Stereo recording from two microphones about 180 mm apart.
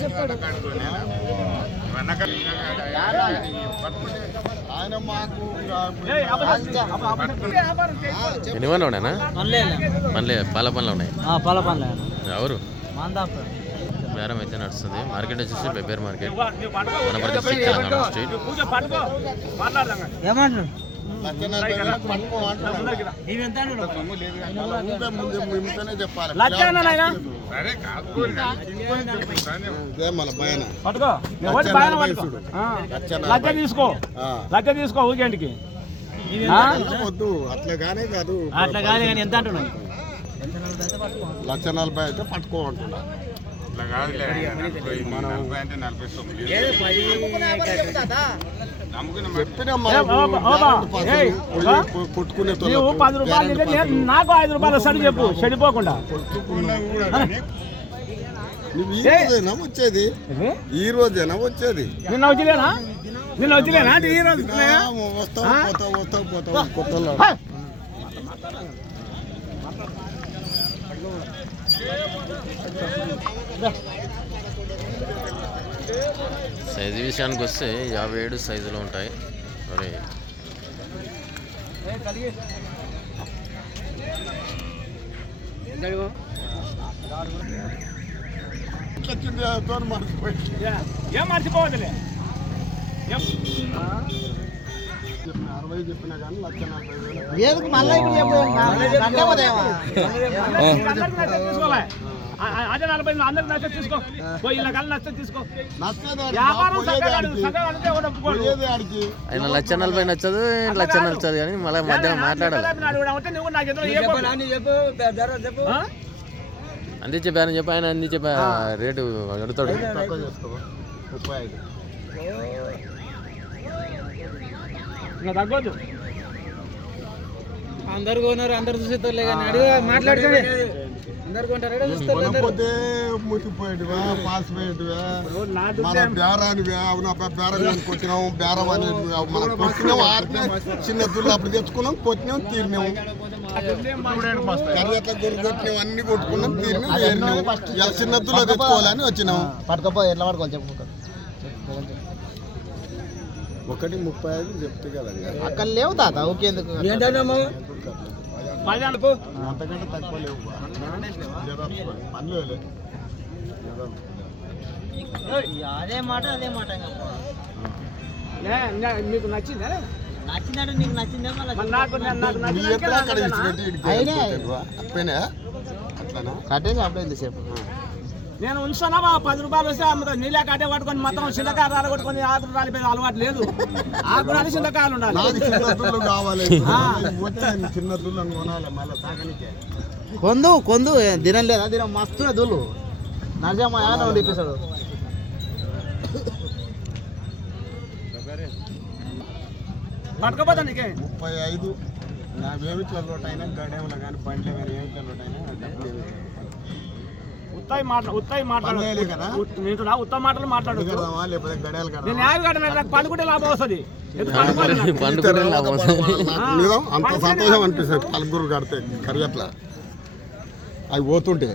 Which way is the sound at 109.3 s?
20° right (ahead or behind).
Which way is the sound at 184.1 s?
25° right (ahead or behind).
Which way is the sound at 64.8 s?
45° left (ahead or behind).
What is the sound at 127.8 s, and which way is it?
Speech, 60° right (ahead or behind).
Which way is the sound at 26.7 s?
10° left (ahead or behind).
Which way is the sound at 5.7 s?
10° right (ahead or behind).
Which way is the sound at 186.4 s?
25° right (ahead or behind).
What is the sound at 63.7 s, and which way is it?
Speech, 50° left (ahead or behind).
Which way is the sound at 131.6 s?
35° right (ahead or behind).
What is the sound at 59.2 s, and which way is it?
Speech, 45° left (ahead or behind).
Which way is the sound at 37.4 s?
50° left (ahead or behind).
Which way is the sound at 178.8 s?
25° right (ahead or behind).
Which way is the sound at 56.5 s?
30° left (ahead or behind).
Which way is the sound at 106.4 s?
10° right (ahead or behind).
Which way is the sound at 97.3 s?
55° left (ahead or behind).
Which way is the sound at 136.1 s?
65° right (ahead or behind).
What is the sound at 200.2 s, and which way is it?
Speech, 50° right (ahead or behind).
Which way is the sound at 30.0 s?
45° left (ahead or behind).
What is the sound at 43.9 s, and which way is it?
Speech, centre (ahead or behind).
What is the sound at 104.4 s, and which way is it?
Speech, 15° right (ahead or behind).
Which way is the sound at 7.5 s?
60° right (ahead or behind).